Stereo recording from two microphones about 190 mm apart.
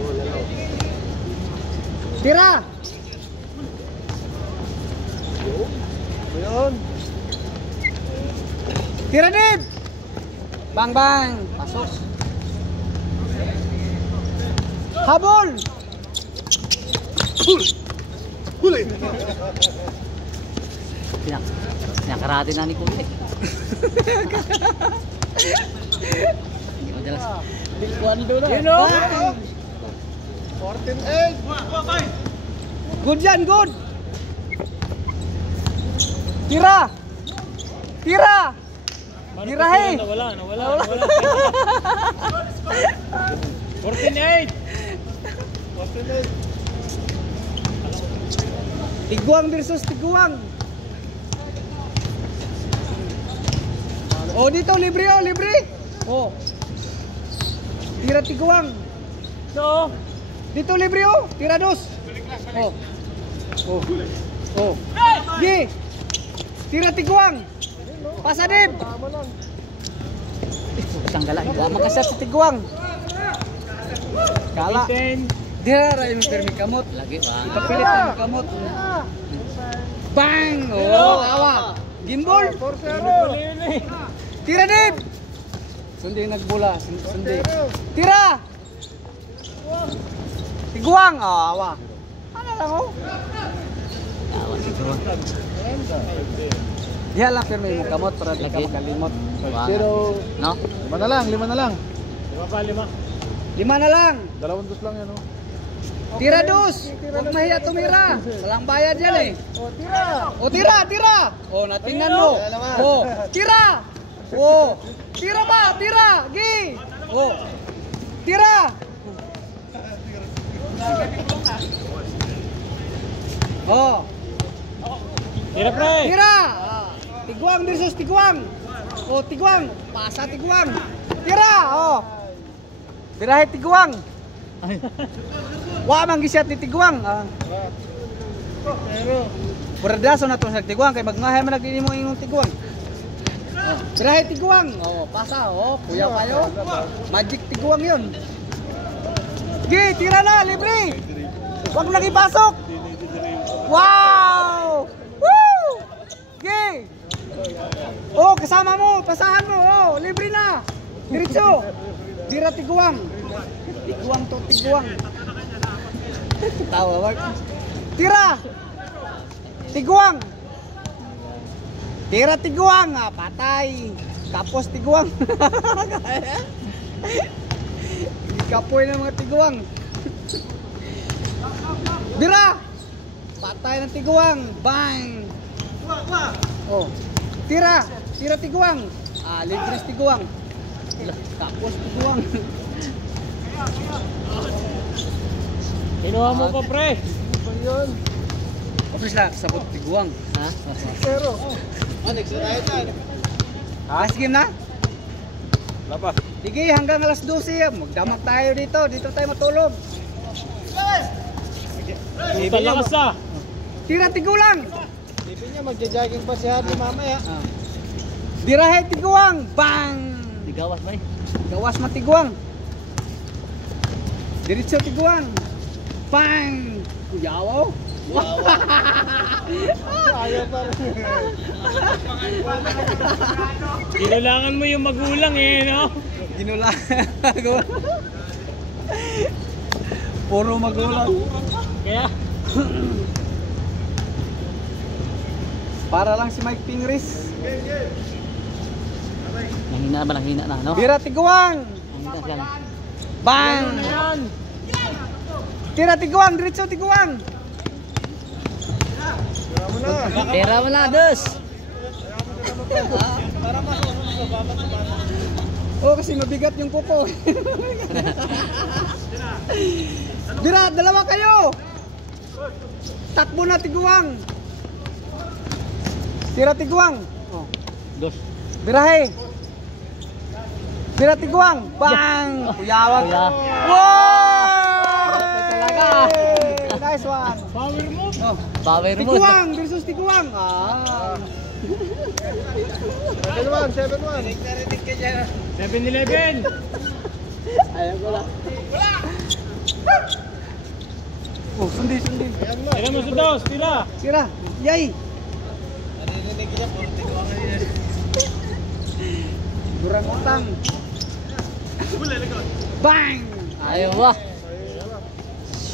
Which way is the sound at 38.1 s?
5° right (ahead or behind).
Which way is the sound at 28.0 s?
45° right (ahead or behind).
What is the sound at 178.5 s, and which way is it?
Speech, 60° right (ahead or behind).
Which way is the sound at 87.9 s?
35° right (ahead or behind).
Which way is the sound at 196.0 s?
25° left (ahead or behind).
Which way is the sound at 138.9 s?
40° left (ahead or behind).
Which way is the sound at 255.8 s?
Centre (ahead or behind).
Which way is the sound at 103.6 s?
50° right (ahead or behind).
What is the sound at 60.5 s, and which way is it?
Speech, 45° right (ahead or behind).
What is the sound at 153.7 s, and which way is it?
Speech, 10° right (ahead or behind).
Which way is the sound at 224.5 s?
50° right (ahead or behind).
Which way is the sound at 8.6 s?
55° right (ahead or behind).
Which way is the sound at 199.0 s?
55° right (ahead or behind).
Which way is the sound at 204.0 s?
55° right (ahead or behind).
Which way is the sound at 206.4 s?
55° right (ahead or behind).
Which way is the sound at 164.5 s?
35° right (ahead or behind).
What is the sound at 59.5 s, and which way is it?
Speech, 20° left (ahead or behind).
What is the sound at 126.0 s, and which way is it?
Speech, 50° right (ahead or behind).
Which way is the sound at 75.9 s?
55° right (ahead or behind).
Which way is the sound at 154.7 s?
15° right (ahead or behind).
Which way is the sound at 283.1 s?
35° left (ahead or behind).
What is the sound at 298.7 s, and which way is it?
Speech, 60° right (ahead or behind).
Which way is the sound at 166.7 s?
30° right (ahead or behind).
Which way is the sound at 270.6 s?
50° right (ahead or behind).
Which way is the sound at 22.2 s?
15° right (ahead or behind).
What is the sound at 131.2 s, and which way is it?
Speech, 30° right (ahead or behind).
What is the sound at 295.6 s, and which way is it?
Speech, 40° left (ahead or behind).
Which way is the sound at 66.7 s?
50° right (ahead or behind).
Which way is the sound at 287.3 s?
35° left (ahead or behind).